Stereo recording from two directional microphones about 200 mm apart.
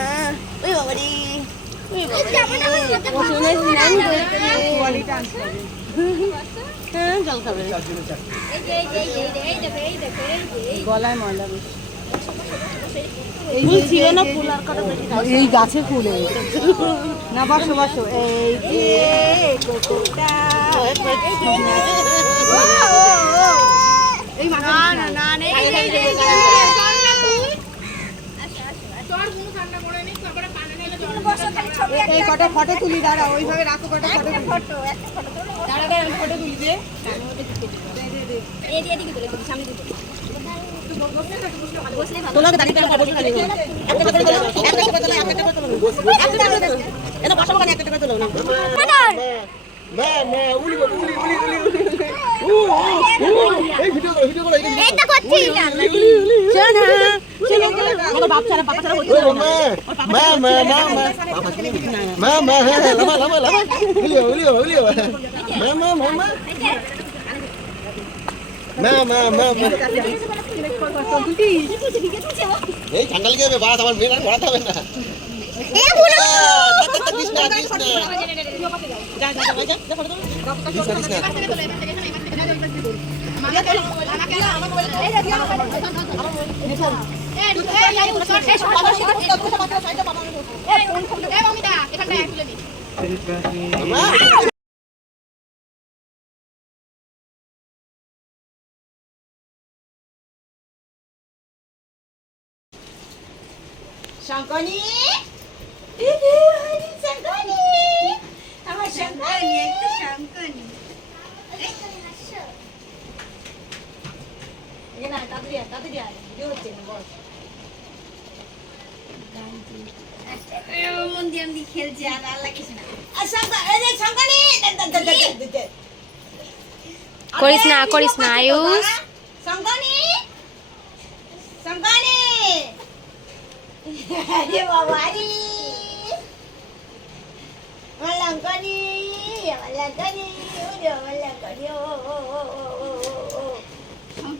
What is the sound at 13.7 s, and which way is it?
Speech, 35° left (ahead or behind).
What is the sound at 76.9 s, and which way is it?
Speech, 5° left (ahead or behind).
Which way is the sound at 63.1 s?
30° left (ahead or behind).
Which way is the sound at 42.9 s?
40° left (ahead or behind).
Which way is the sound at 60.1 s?
15° left (ahead or behind).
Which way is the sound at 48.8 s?
20° left (ahead or behind).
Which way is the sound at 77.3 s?
25° left (ahead or behind).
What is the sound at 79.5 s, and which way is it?
A man's voice, 30° left (ahead or behind).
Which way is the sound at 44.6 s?
50° left (ahead or behind).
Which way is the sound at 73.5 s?
25° left (ahead or behind).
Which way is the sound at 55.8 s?
30° left (ahead or behind).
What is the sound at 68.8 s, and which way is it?
A man's voice, 40° left (ahead or behind).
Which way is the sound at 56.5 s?
15° left (ahead or behind).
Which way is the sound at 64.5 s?
45° left (ahead or behind).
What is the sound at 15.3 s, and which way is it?
Speech, 25° left (ahead or behind).